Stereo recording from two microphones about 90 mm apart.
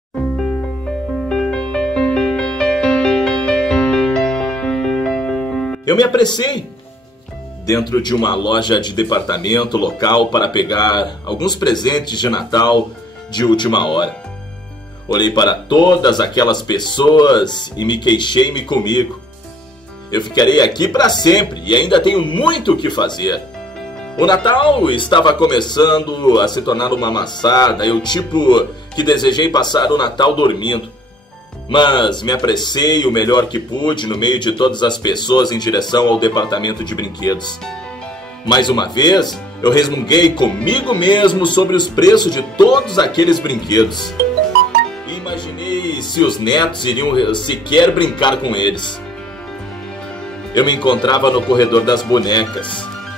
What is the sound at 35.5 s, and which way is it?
Speech, 50° left (ahead or behind).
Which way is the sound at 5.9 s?
50° left (ahead or behind).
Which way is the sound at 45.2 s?
55° left (ahead or behind).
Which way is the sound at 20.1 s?
50° left (ahead or behind).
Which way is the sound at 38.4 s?
50° left (ahead or behind).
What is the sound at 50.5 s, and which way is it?
Speech, 55° left (ahead or behind).